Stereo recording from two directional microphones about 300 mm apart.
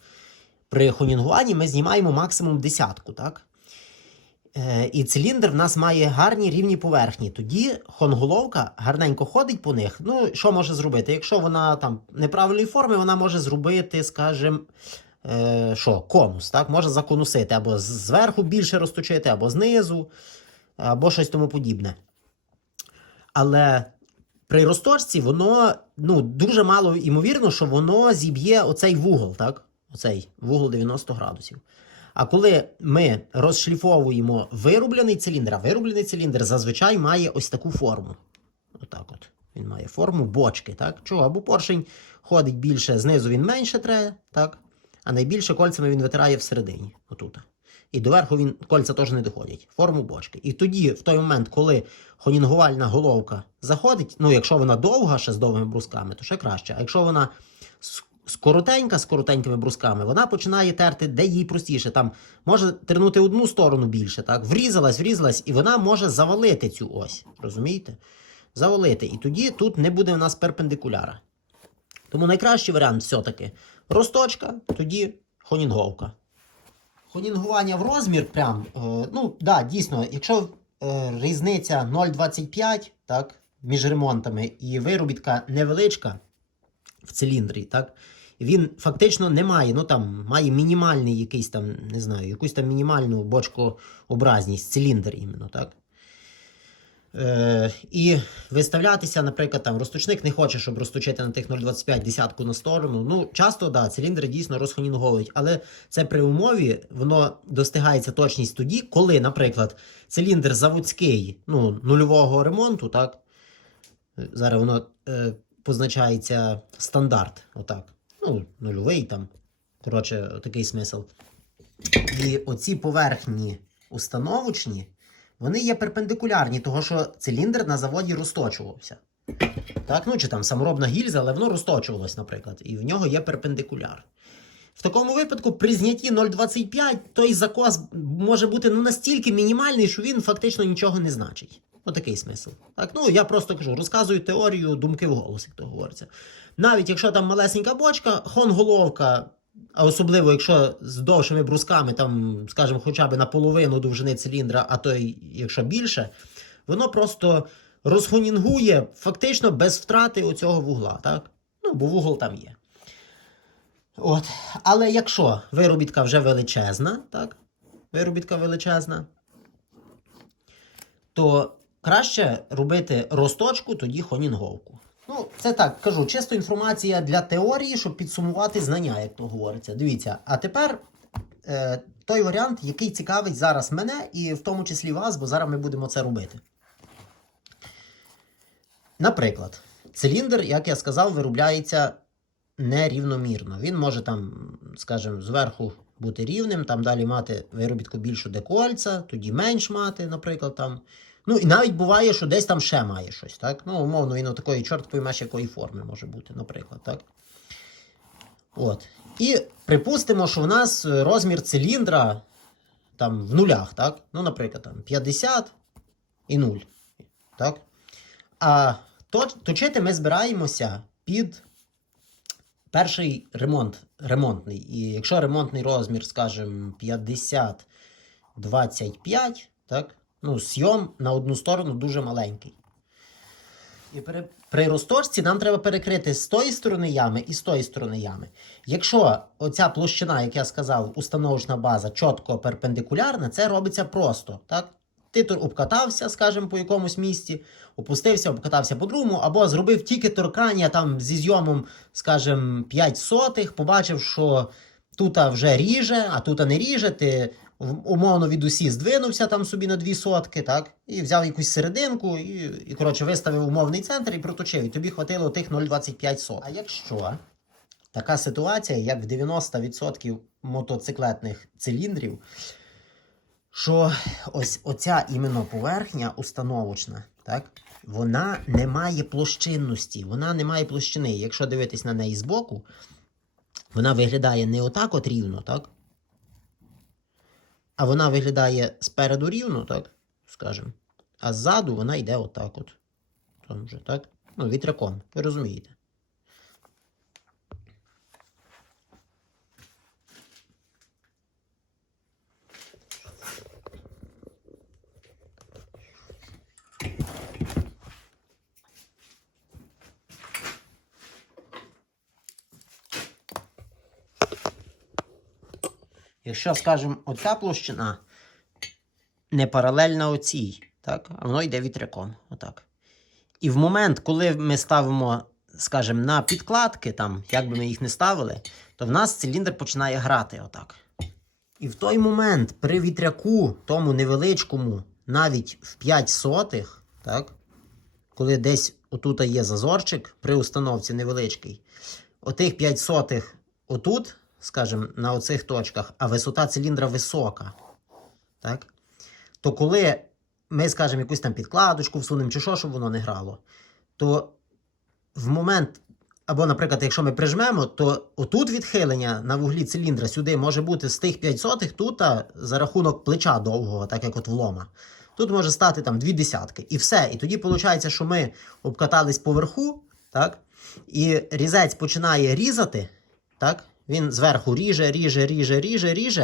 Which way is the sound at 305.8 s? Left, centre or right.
Centre.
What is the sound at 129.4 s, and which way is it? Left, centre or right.
Speech, centre.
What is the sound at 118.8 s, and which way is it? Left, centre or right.
Speech, left.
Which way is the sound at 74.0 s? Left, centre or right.
Left.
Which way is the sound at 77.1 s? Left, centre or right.
Centre.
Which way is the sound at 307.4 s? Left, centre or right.
Centre.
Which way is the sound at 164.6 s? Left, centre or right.
Centre.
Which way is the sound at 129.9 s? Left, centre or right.
Centre.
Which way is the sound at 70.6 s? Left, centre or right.
Left.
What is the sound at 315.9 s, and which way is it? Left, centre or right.
Speech, centre.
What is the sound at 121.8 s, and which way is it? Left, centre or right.
Speech, centre.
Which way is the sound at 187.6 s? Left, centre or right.
Centre.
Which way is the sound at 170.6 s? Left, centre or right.
Left.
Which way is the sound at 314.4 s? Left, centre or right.
Centre.